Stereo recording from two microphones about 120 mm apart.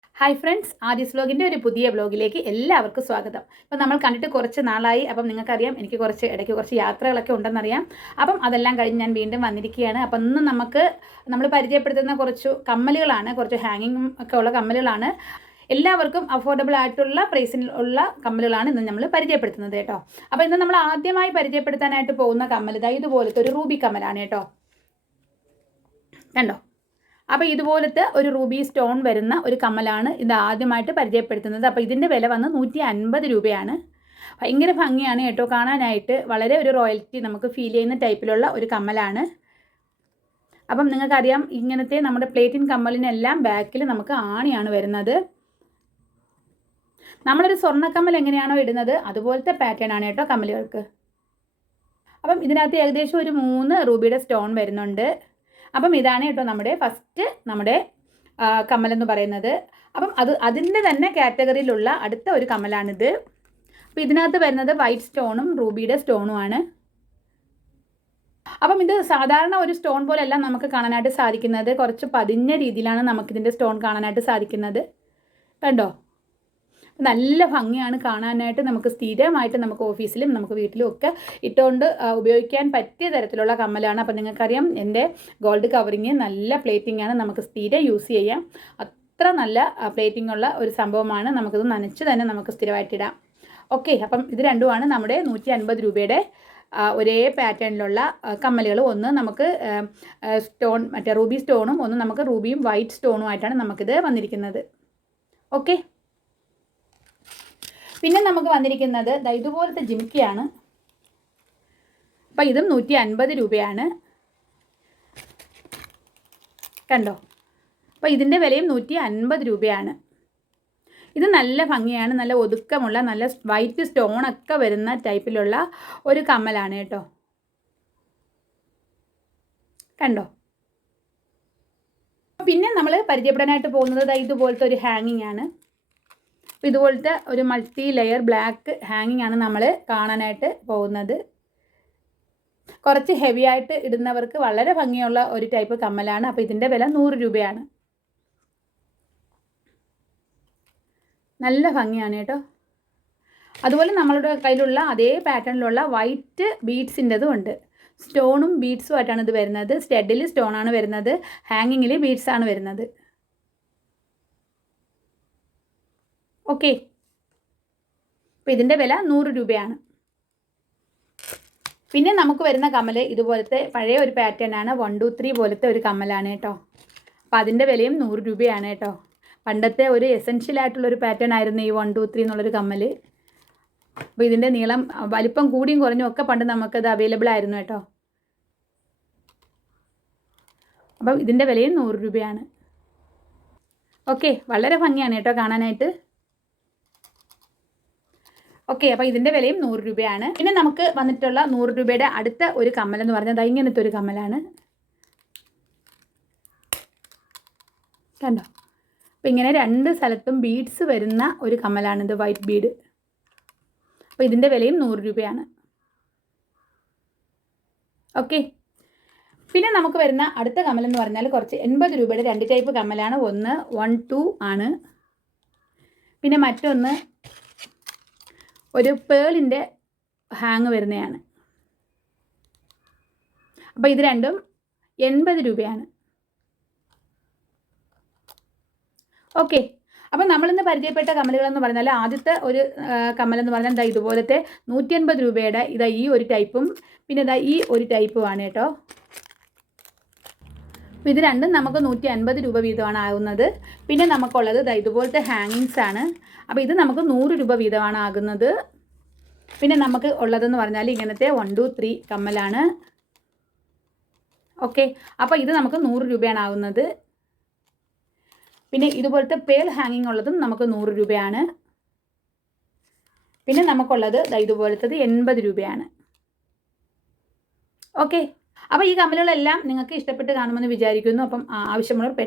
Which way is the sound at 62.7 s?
25° right (ahead or behind).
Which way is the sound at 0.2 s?
10° right (ahead or behind).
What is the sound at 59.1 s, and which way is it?
Speech, 40° right (ahead or behind).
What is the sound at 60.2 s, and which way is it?
A woman's voice, 15° right (ahead or behind).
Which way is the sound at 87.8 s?
15° right (ahead or behind).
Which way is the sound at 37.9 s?
25° right (ahead or behind).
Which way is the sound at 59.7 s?
30° right (ahead or behind).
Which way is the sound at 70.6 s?
15° right (ahead or behind).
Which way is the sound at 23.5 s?
25° right (ahead or behind).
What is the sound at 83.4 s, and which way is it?
A woman's voice, 15° right (ahead or behind).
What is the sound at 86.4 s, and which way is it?
Speech, 25° right (ahead or behind).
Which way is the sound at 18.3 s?
15° right (ahead or behind).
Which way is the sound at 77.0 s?
15° right (ahead or behind).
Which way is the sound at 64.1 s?
10° right (ahead or behind).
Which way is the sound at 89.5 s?
35° right (ahead or behind).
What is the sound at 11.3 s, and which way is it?
A woman's voice, 30° right (ahead or behind).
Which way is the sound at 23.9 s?
20° right (ahead or behind).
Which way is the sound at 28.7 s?
10° right (ahead or behind).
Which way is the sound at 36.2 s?
15° right (ahead or behind).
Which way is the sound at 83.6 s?
35° right (ahead or behind).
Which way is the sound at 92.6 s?
30° right (ahead or behind).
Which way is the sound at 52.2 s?
25° right (ahead or behind).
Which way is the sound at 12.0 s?
15° right (ahead or behind).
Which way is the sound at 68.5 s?
15° right (ahead or behind).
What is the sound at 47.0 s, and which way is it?
A woman's voice, 15° right (ahead or behind).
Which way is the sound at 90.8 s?
20° right (ahead or behind).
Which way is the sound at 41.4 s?
10° right (ahead or behind).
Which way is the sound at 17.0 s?
30° right (ahead or behind).